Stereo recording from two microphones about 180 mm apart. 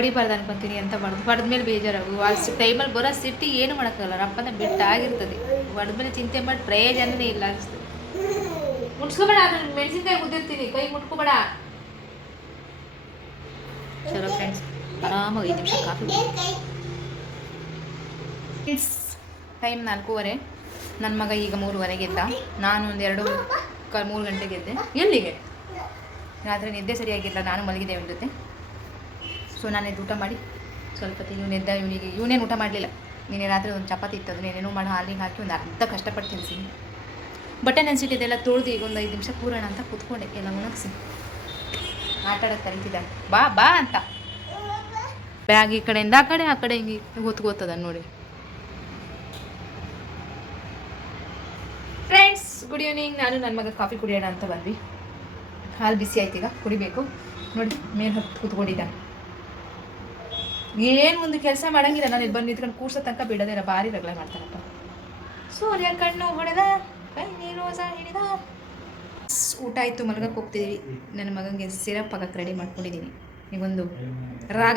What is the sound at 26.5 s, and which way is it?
A woman's voice, 10° left (ahead or behind).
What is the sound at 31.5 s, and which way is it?
A woman's voice, 10° left (ahead or behind).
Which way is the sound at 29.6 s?
10° left (ahead or behind).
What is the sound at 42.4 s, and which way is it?
A woman's voice, 25° left (ahead or behind).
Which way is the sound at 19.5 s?
10° left (ahead or behind).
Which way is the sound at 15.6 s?
30° right (ahead or behind).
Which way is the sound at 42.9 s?
10° left (ahead or behind).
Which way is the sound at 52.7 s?
5° left (ahead or behind).